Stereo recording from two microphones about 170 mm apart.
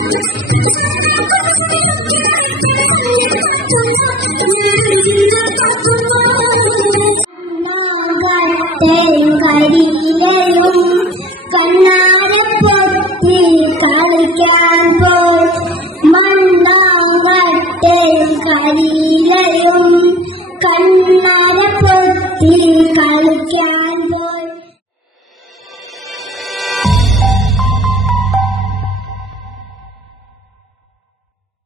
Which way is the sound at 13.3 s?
30° right (ahead or behind).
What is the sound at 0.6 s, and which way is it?
Music, 70° right (ahead or behind).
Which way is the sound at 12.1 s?
30° right (ahead or behind).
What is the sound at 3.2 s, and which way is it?
Music, 70° right (ahead or behind).